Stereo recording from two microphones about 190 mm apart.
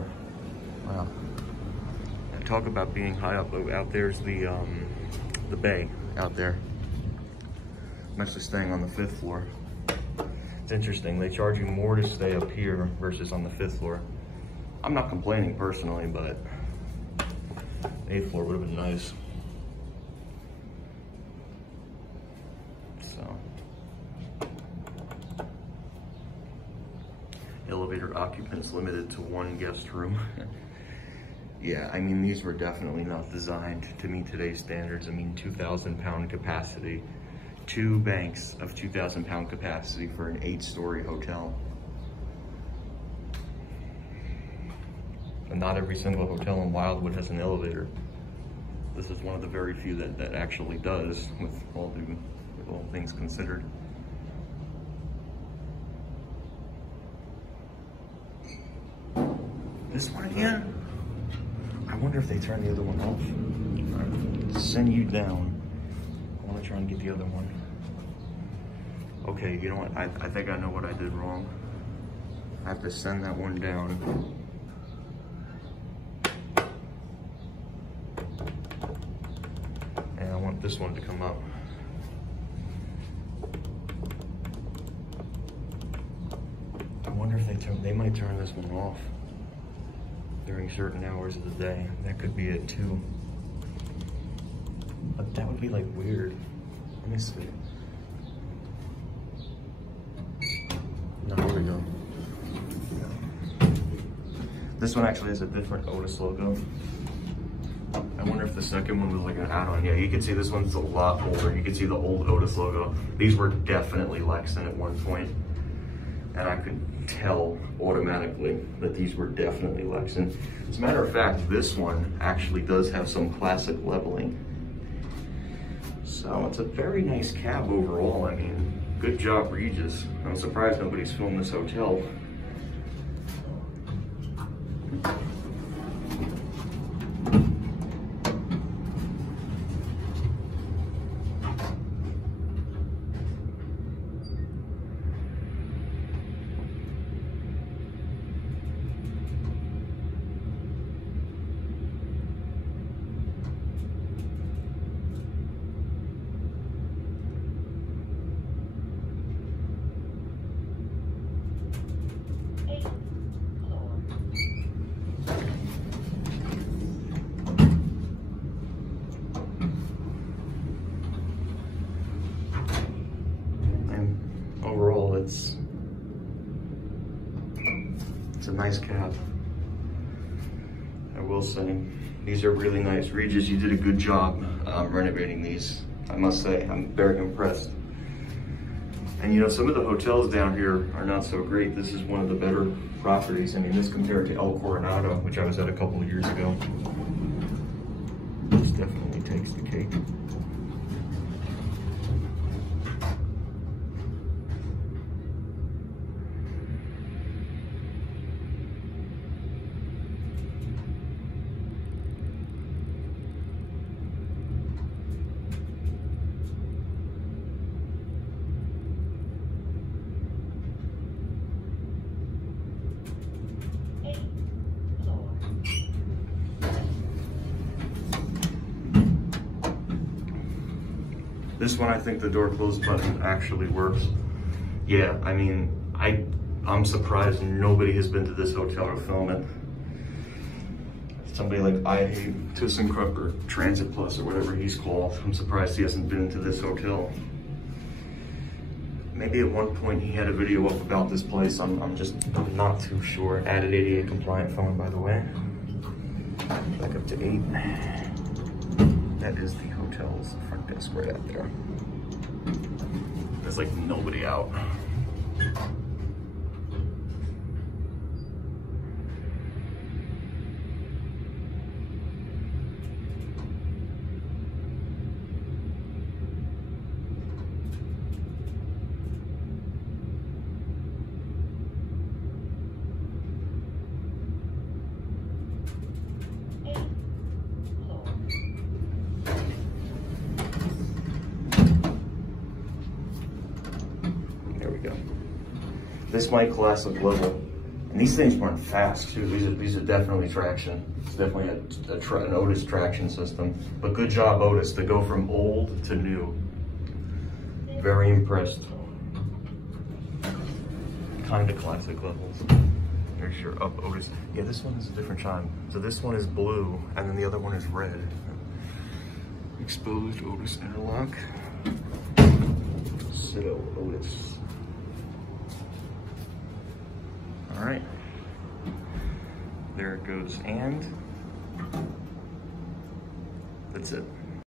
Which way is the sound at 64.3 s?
5° right (ahead or behind).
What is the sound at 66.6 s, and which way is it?
A man's voice, 10° right (ahead or behind).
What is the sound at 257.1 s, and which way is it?
Speech, 15° right (ahead or behind).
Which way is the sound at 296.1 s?
15° right (ahead or behind).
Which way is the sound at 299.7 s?
20° right (ahead or behind).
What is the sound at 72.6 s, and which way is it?
Speech, 20° right (ahead or behind).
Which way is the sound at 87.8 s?
5° right (ahead or behind).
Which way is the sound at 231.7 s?
15° right (ahead or behind).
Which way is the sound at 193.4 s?
25° right (ahead or behind).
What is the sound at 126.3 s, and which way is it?
Speech, 10° right (ahead or behind).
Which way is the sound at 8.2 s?
20° right (ahead or behind).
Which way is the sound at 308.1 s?
10° right (ahead or behind).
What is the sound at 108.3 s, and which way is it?
Speech, 10° right (ahead or behind).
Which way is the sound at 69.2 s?
15° right (ahead or behind).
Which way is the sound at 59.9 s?
15° right (ahead or behind).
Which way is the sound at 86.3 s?
10° right (ahead or behind).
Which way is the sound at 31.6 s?
15° right (ahead or behind).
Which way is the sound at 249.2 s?
15° right (ahead or behind).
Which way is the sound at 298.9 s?
65° right (ahead or behind).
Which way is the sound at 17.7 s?
10° right (ahead or behind).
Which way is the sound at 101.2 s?
25° right (ahead or behind).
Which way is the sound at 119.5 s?
10° right (ahead or behind).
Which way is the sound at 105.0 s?
15° right (ahead or behind).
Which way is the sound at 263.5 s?
10° right (ahead or behind).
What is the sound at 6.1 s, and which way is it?
Speech, 20° right (ahead or behind).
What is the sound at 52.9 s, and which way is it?
Speech, 15° right (ahead or behind).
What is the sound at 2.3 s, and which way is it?
Speech, 15° right (ahead or behind).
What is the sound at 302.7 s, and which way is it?
Speech, 5° right (ahead or behind).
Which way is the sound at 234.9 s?
5° right (ahead or behind).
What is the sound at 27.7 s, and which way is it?
Speech, 10° right (ahead or behind).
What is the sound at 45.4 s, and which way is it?
A man's voice, 10° right (ahead or behind).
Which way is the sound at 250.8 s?
20° right (ahead or behind).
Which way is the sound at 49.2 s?
5° right (ahead or behind).